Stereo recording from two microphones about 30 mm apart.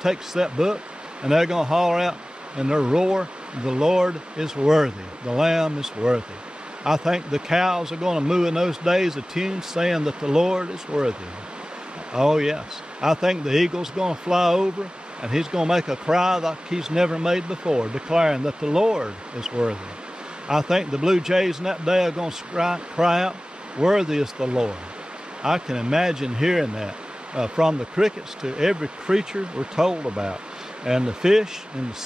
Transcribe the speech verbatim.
takes that book, and they're going to holler out and they'll roar, the Lord is worthy, the Lamb is worthy. I think the cows are going to moo in those days, a tune saying that the Lord is worthy. Oh yes, I think the eagle's going to fly over, and he's going to make a cry like he's never made before, declaring that the Lord is worthy. I think the blue jays in that day are going to cry, cry out, worthy is the Lord. I can imagine hearing that uh, from the crickets to every creature we're told about, and the fish and the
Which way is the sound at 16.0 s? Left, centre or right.
Centre.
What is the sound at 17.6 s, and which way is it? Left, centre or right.
Speech, right.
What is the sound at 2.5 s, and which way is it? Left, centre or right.
Speech, right.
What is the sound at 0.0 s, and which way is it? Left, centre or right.
Speech, centre.